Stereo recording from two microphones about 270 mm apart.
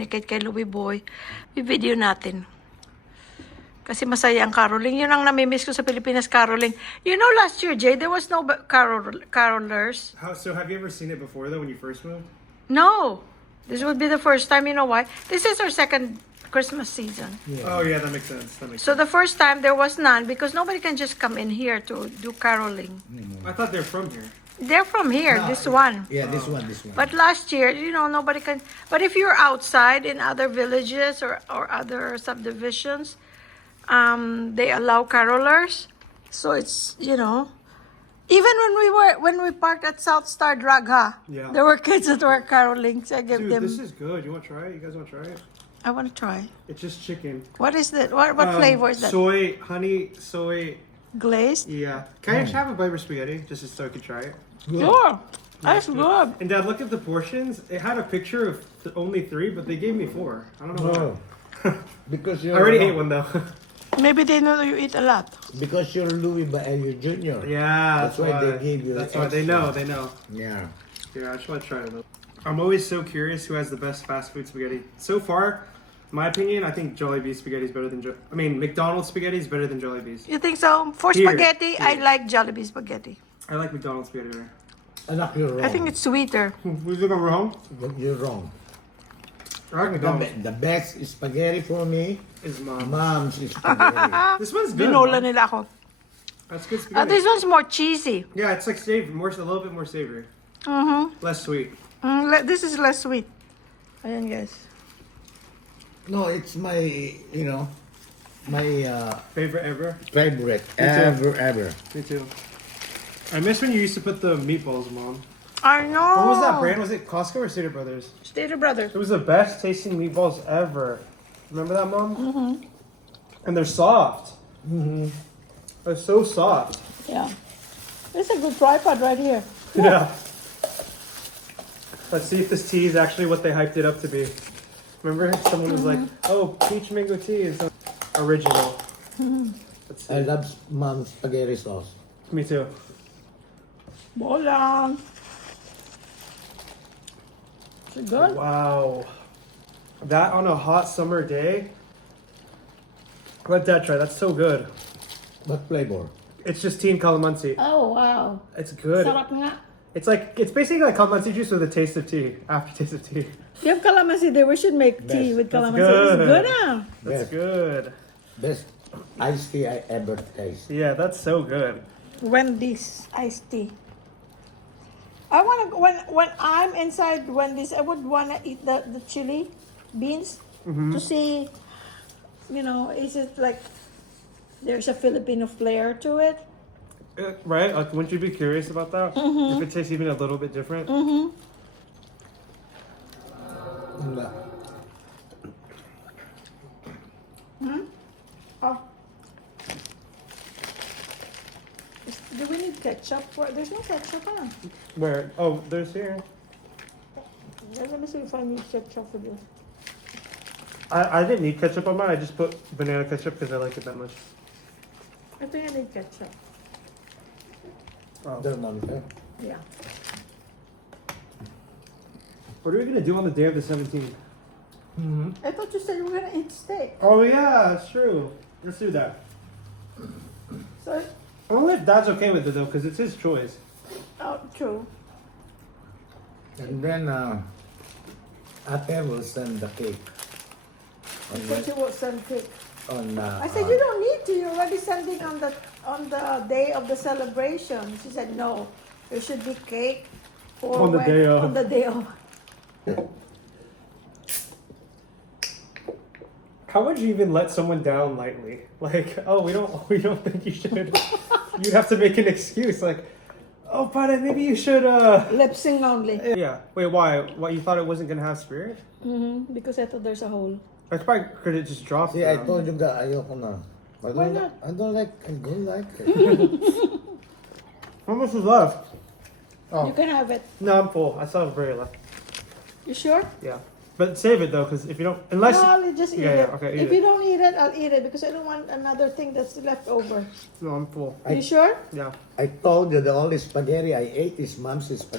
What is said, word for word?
Kay kay Louie Boy, i-video natin. Kasi masaya ang caroling. Yun ang namimiss ko sa Pilipinas, caroling. You know, last year, Jay, there was no carol carolers. How, so have you ever seen it before, though, when you first moved? No. This would be the first time. You know why? This is our second Christmas season. Yeah. Oh, yeah, that makes sense. That makes so sense. The first time, there was none because nobody can just come in here to do caroling. Mm-hmm. I thought they're from here. They're from here, no, this one. Yeah, this one, this one. But last year, you know, nobody can... But if you're outside in other villages or, or other subdivisions, um, they allow carolers. So it's, you know... Even when we were when we parked at South Star Dragha, yeah. there were kids that were caroling. So I gave Dude, them... this is good. You want to try it? You guys want to try it? I want to try. It's just chicken. What is that? What, what um, flavor is that? Soy, honey, soy... Glazed? Yeah. Can I just have a bite of spaghetti just so I can try it? Good. Sure. That's good. good. And Dad, look at the portions. It had a picture of th only three, but they gave me four. I don't know why. Because you're I already ate one though. Maybe they know you eat a lot. Because you're Louie and you're Junior. Yeah. That's, that's why, why they gave you That's why extra. They know. They know. Yeah. Yeah, I just want to try it. I'm always so curious who has the best fast food spaghetti. So far, in my opinion, I think Jollibee spaghetti is better than jo I mean, McDonald's spaghetti is better than Jollibee's. You think so? For Here. spaghetti, Here. I like Jollibee spaghetti. I like McDonald's spaghetti better. I like you're wrong. I think it's sweeter. You think I'm wrong? You're wrong. I like McDonald's. The, the best spaghetti for me is Mom's. Mom's spaghetti. This one's good. Binola nila ako. That's good spaghetti. Uh, this one's more cheesy. Yeah, it's like savory, more a little bit more savory. Mm-hmm. Less sweet. Mm, le this is less sweet. Ayan, guys. No, it's my, you know, my uh, favorite ever. Favorite ever, ever. Me too. I miss when you used to put the meatballs, Mom. I know. What was that brand? Was it Costco or Stater Brothers? Stater Brothers. It was the best tasting meatballs ever. Remember that, Mom? Mm-hmm. And they're soft. Mm-hmm. They're so soft. Yeah. There's a good tripod right here. Yeah. yeah. Let's see if this tea is actually what they hyped it up to be. Remember? Someone was mm-hmm. like, oh, peach mango tea is original. Mm-hmm. Let's see. I love Mom's spaghetti sauce. Me too. Bolang. Is it good? Wow. That on a hot summer day. Let Dad try. That's so good. What flavor? It's just tea and calamansi. Oh, wow. It's good. Sarap nga. It's like, it's basically like calamansi juice with a taste of tea. Aftertaste of tea. You have calamansi there. We should make Best. tea with calamansi. That's good. It's good, huh? That's Best. good. Best iced tea I ever tasted. Yeah, that's so good. Wendy's iced tea. I want to, when when I'm inside Wendy's, I would want to eat the, the chili beans mm-hmm. to see, you know, is it like there's a Filipino flair to it? Uh, right? Like, wouldn't you be curious about that? Mm-hmm. If it tastes even a little bit different? Mm-hmm. No. Hmm? Oh. Do we need ketchup? For, there's no ketchup on. Where? Oh, there's here. Let me see if I need ketchup for this. I, I didn't need ketchup on mine. I just put banana ketchup because I like it that much. I think I need ketchup. Oh. There's none there. Yeah. What are we going to do on the day of the seventeenth? Mm-hmm. I thought you said you were going to eat steak. Oh, yeah, that's true. Let's do that. So... Only if Dad's okay with it though, because it's his choice. Oh, true. And then uh, Ate will send the cake. I thought you will send cake. On, uh, I said uh, you don't need to. You're already sending on the on the day of the celebration. She said no. There should be cake for on the when, day of. On the day of. How would you even let someone down lightly? Like, oh, we don't, we don't think you should. You'd have to make an excuse, like, oh, but maybe you should. Uh... Lip sync only. Yeah. Wait, why? Why you thought it wasn't gonna have spirit? Mm-hmm. Because I thought there's a hole. That's probably because it just dropped. Yeah, down. I told you that ayoko na. I don't Why not? Like, I don't like. I don't like it. How much is left? Oh. You can have it. No, I'm full. I still have very left. You sure? Yeah. But save it though, because if you don't, unless no, I'll just eat yeah, it. Yeah, okay, eat if it. you don't eat it, I'll eat it because I don't want another thing that's left over. No, I'm full. Are you I, sure? Yeah. I told you the only spaghetti I ate is Mom's spaghetti.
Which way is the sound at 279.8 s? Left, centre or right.
Left.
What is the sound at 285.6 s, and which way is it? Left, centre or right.
A woman's voice, left.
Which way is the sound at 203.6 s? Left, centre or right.
Left.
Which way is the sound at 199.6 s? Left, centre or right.
Left.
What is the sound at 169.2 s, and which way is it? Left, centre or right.
Speech, centre.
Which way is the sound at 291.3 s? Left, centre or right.
Left.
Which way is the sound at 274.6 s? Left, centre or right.
Left.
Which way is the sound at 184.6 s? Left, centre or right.
Left.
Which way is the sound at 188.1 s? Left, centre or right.
Right.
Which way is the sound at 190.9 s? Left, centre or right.
Centre.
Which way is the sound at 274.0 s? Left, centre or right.
Left.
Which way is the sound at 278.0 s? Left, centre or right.
Centre.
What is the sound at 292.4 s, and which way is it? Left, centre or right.
Speech, centre.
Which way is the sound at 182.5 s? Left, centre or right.
Left.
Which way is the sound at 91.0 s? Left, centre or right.
Centre.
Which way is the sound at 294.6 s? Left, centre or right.
Left.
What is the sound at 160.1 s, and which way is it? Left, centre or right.
Speech, centre.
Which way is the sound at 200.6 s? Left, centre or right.
Left.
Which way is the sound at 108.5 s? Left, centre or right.
Centre.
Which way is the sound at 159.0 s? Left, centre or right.
Left.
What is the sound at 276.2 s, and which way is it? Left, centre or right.
A woman's voice, left.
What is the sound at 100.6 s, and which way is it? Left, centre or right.
A woman's voice, centre.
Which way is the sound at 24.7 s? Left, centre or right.
Centre.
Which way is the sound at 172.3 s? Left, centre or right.
Left.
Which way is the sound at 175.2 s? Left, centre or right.
Left.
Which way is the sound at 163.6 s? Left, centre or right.
Left.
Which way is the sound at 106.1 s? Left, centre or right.
Centre.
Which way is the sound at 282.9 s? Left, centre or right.
Left.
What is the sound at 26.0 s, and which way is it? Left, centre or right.
Speech, centre.